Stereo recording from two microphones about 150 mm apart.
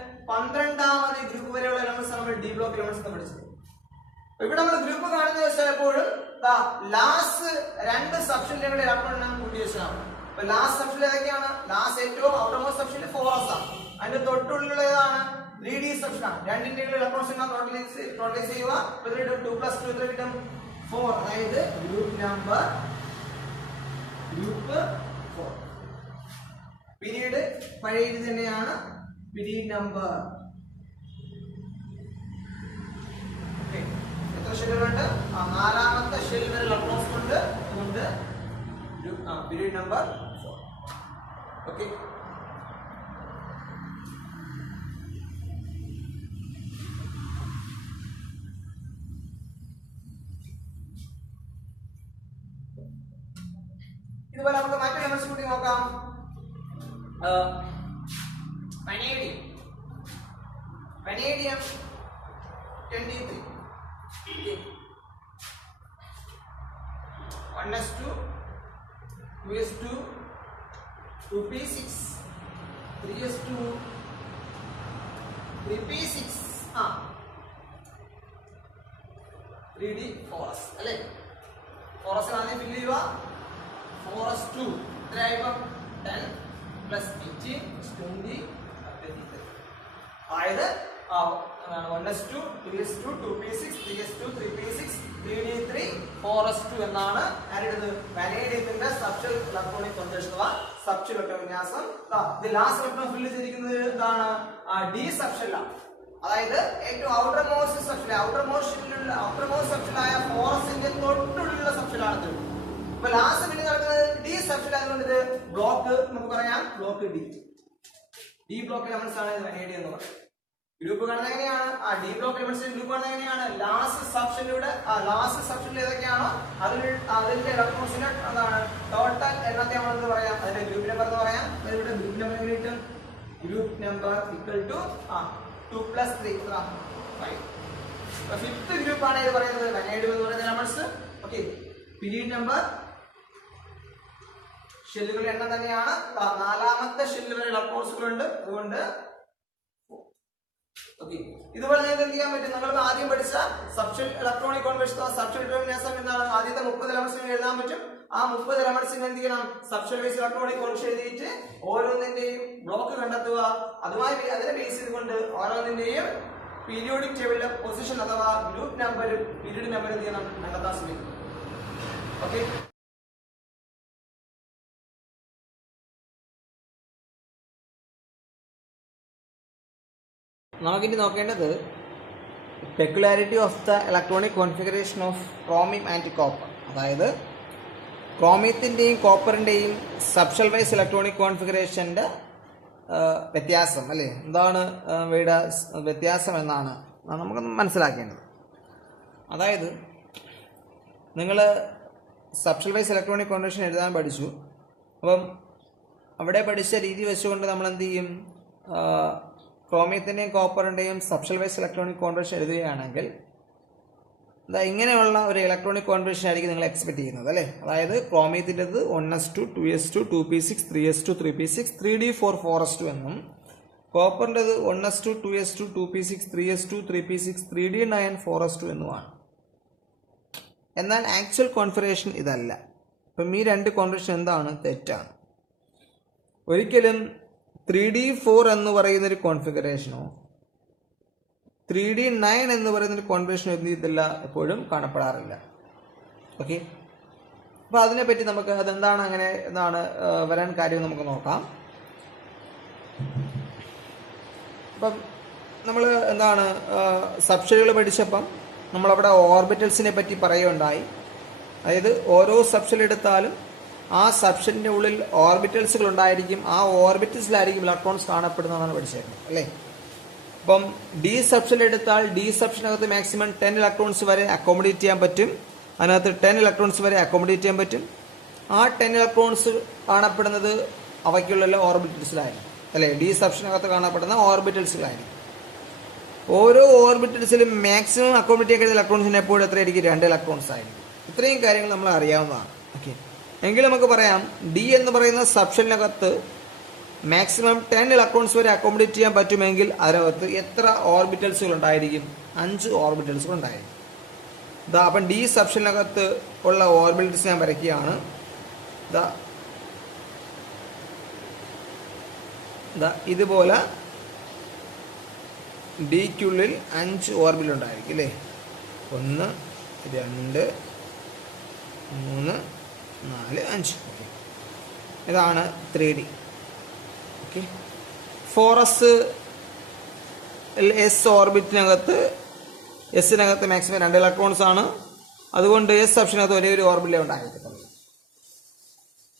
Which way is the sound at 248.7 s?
25° right (ahead or behind).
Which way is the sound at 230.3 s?
35° right (ahead or behind).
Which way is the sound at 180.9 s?
40° right (ahead or behind).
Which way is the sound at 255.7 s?
50° right (ahead or behind).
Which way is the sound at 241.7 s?
40° right (ahead or behind).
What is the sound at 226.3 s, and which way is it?
Speech, 40° right (ahead or behind).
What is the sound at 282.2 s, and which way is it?
Speech, 30° right (ahead or behind).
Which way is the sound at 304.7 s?
50° right (ahead or behind).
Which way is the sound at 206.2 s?
45° right (ahead or behind).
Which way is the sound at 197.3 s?
15° right (ahead or behind).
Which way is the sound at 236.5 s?
35° right (ahead or behind).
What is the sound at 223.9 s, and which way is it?
Speech, 45° right (ahead or behind).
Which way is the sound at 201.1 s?
45° right (ahead or behind).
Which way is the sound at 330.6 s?
50° right (ahead or behind).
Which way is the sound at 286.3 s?
45° right (ahead or behind).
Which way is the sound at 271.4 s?
35° right (ahead or behind).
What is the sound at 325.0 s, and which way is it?
Speech, 50° right (ahead or behind).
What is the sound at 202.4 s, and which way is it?
A man's voice, 35° right (ahead or behind).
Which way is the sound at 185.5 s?
15° right (ahead or behind).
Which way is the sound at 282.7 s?
40° right (ahead or behind).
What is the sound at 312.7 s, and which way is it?
Speech, 50° right (ahead or behind).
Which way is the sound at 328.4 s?
50° right (ahead or behind).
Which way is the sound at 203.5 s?
40° right (ahead or behind).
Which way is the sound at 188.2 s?
40° right (ahead or behind).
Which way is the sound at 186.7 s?
40° right (ahead or behind).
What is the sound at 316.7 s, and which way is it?
Speech, 55° right (ahead or behind).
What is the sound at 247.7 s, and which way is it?
Speech, 40° right (ahead or behind).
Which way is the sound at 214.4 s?
40° right (ahead or behind).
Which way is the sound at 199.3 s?
50° right (ahead or behind).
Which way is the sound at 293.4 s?
45° right (ahead or behind).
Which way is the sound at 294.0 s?
45° right (ahead or behind).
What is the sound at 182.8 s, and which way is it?
Speech, 30° right (ahead or behind).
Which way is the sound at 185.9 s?
25° right (ahead or behind).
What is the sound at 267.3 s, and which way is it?
Speech, 35° right (ahead or behind).